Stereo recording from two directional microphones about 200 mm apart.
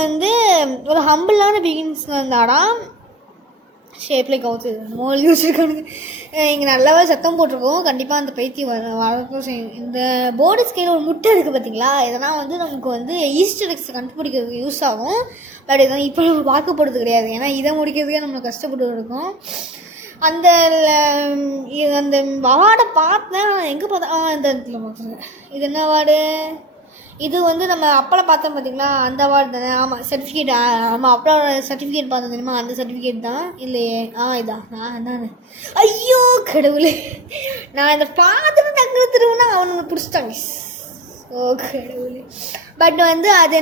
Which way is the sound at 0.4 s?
35° right (ahead or behind).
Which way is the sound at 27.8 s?
40° right (ahead or behind).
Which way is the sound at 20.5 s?
35° right (ahead or behind).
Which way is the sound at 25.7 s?
35° right (ahead or behind).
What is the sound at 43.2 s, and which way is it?
Speech, 40° right (ahead or behind).